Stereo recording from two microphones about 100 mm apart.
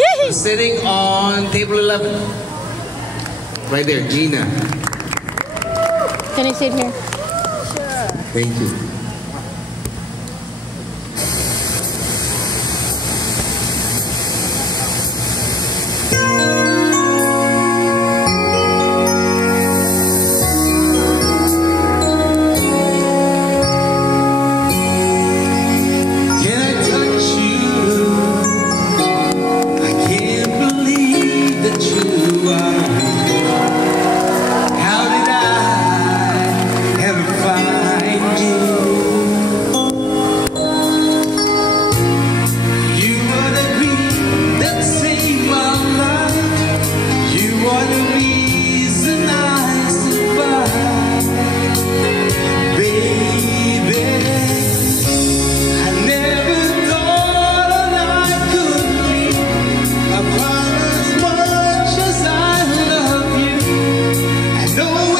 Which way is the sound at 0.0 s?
5° left (ahead or behind).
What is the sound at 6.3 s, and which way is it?
A woman's voice, 40° left (ahead or behind).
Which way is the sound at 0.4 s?
25° left (ahead or behind).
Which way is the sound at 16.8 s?
35° left (ahead or behind).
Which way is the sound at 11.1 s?
40° left (ahead or behind).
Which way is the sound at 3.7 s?
30° left (ahead or behind).